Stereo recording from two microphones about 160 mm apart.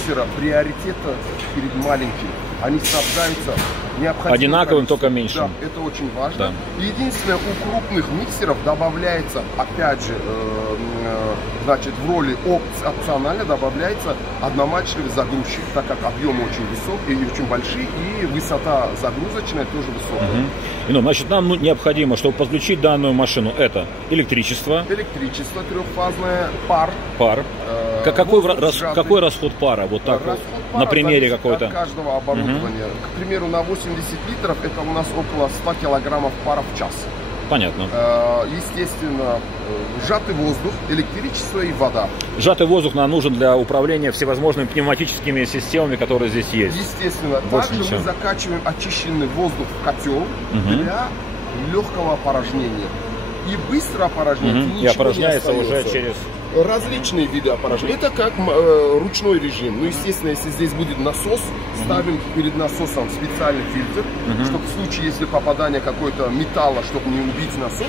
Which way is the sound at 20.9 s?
50° right (ahead or behind).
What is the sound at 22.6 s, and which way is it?
Speech, 50° right (ahead or behind).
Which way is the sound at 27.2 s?
35° right (ahead or behind).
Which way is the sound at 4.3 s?
45° right (ahead or behind).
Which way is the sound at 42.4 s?
45° right (ahead or behind).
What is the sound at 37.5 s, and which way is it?
Speech, 40° right (ahead or behind).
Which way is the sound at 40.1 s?
5° left (ahead or behind).